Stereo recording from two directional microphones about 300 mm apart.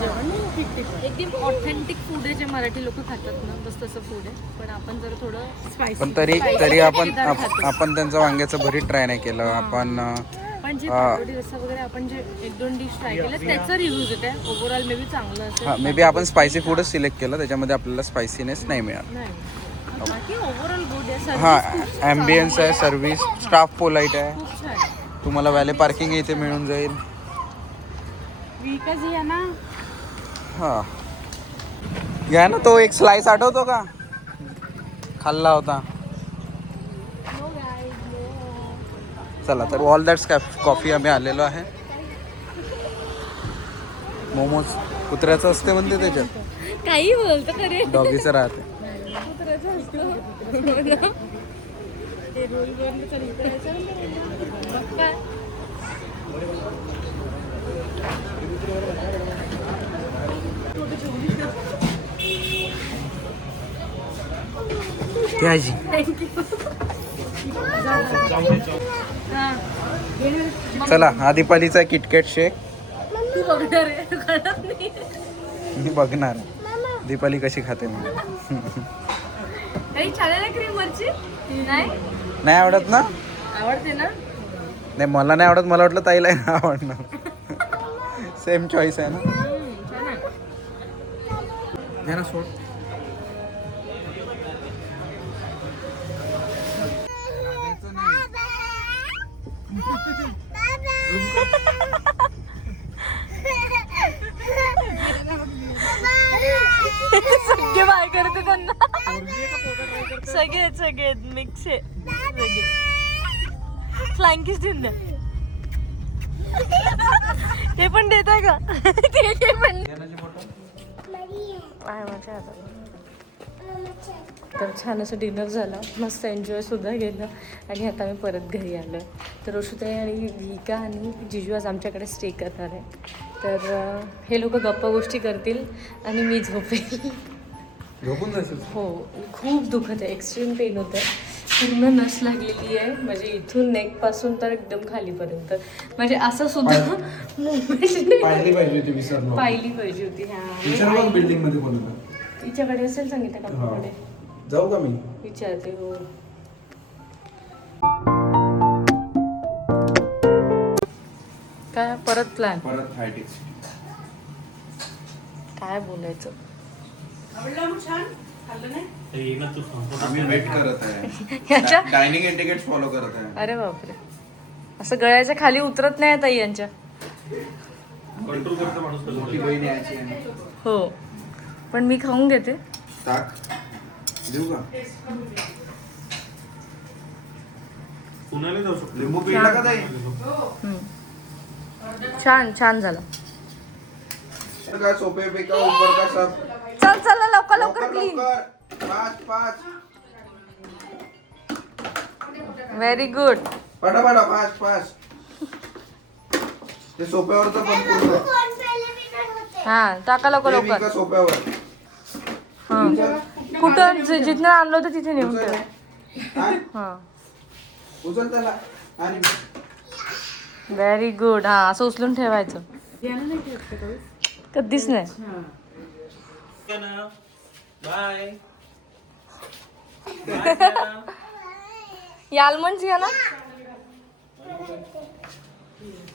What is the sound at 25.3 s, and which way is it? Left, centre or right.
Speech, centre.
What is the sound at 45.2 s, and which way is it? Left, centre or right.
Speech, centre.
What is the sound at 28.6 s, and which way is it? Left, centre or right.
Speech, right.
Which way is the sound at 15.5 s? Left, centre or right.
Centre.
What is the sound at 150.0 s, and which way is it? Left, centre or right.
A woman's voice, centre.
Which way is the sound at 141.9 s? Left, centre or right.
Centre.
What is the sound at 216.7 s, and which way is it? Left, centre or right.
Speech, centre.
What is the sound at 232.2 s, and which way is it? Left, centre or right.
Speech, centre.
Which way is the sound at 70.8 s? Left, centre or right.
Centre.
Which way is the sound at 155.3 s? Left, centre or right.
Centre.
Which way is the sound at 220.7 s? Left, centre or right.
Centre.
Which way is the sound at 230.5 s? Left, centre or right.
Centre.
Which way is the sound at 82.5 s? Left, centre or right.
Centre.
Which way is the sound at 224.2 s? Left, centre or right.
Centre.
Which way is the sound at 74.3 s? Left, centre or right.
Centre.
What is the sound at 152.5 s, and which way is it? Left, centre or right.
A woman's voice, centre.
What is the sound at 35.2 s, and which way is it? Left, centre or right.
Speech, centre.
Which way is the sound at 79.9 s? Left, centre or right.
Centre.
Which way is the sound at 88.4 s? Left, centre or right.
Centre.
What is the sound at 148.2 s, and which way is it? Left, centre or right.
A man's voice, left.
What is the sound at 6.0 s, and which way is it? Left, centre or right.
Speech, centre.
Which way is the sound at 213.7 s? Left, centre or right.
Centre.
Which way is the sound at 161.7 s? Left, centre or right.
Centre.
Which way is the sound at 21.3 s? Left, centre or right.
Centre.